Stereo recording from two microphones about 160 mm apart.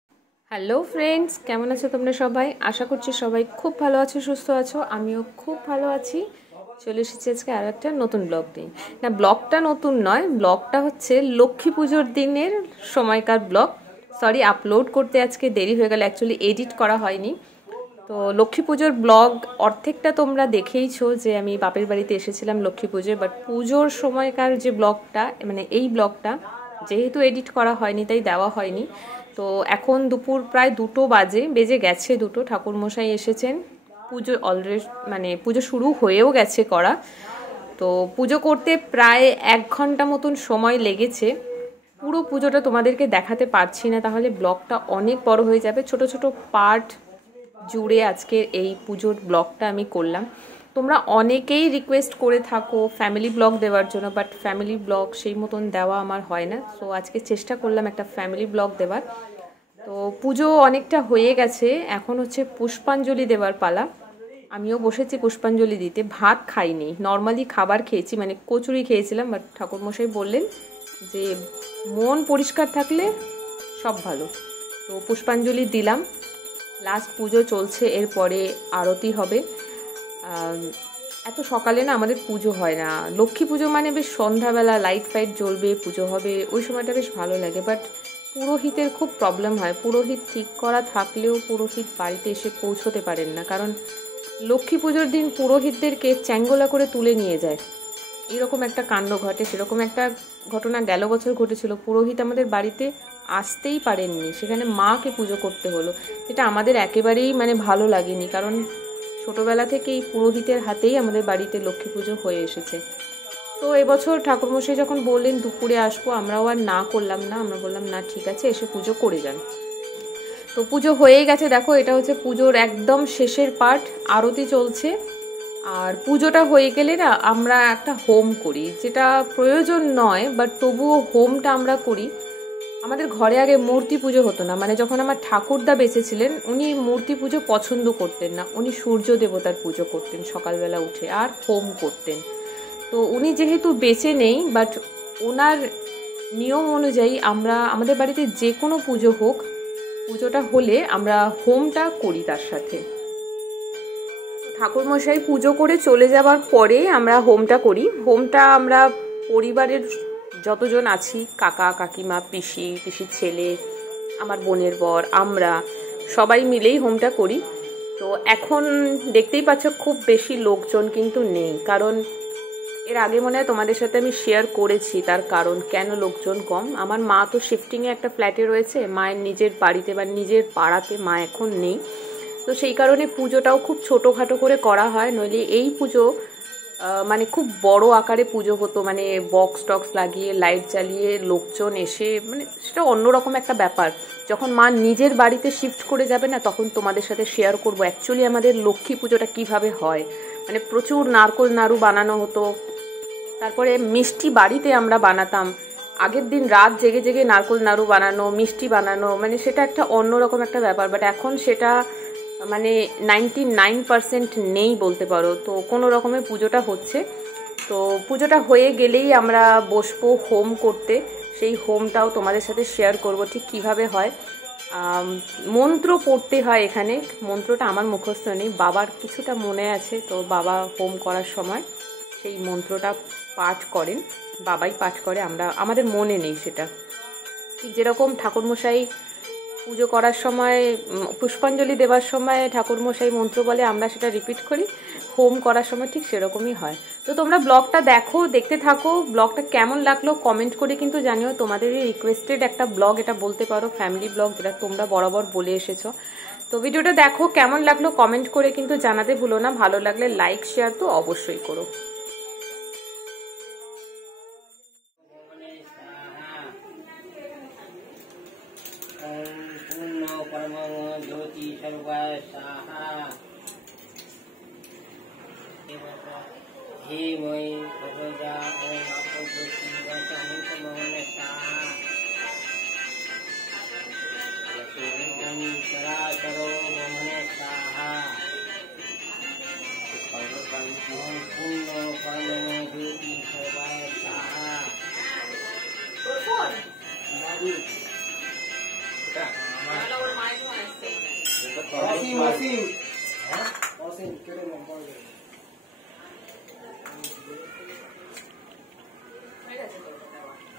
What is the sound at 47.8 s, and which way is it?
A woman's voice, centre (ahead or behind).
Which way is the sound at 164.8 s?
5° right (ahead or behind).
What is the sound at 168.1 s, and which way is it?
A woman's voice, 5° right (ahead or behind).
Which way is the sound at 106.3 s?
Centre (ahead or behind).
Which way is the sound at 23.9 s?
Centre (ahead or behind).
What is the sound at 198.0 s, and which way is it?
A woman's voice, 15° right (ahead or behind).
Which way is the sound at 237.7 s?
10° right (ahead or behind).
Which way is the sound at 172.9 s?
10° right (ahead or behind).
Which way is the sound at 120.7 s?
Centre (ahead or behind).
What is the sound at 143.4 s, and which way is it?
Speech, 5° right (ahead or behind).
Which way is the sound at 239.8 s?
5° right (ahead or behind).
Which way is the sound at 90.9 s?
Centre (ahead or behind).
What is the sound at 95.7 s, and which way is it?
Speech, centre (ahead or behind).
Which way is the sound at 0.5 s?
Centre (ahead or behind).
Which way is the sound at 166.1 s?
Centre (ahead or behind).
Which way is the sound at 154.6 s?
20° right (ahead or behind).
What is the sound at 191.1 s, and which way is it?
Speech, centre (ahead or behind).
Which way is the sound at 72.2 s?
5° right (ahead or behind).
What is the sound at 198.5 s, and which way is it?
A woman's voice, centre (ahead or behind).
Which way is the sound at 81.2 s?
Centre (ahead or behind).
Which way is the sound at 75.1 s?
Centre (ahead or behind).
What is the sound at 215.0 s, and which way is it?
Jingle bell, 5° right (ahead or behind).